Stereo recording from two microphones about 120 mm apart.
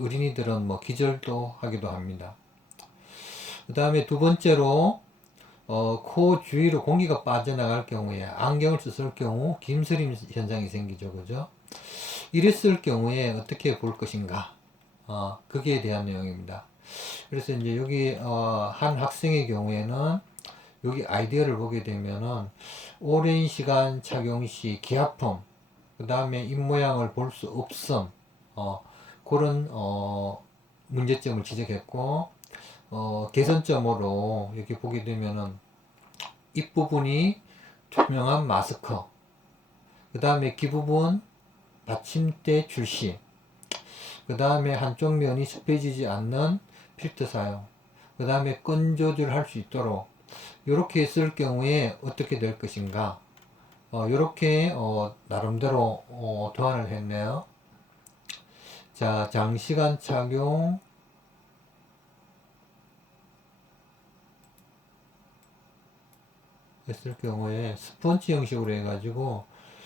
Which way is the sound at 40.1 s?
70° left (ahead or behind).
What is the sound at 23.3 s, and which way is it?
Speech, 65° left (ahead or behind).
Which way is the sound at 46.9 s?
70° left (ahead or behind).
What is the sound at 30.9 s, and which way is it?
Speech, 70° left (ahead or behind).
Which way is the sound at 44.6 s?
70° left (ahead or behind).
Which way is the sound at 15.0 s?
55° left (ahead or behind).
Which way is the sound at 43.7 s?
65° left (ahead or behind).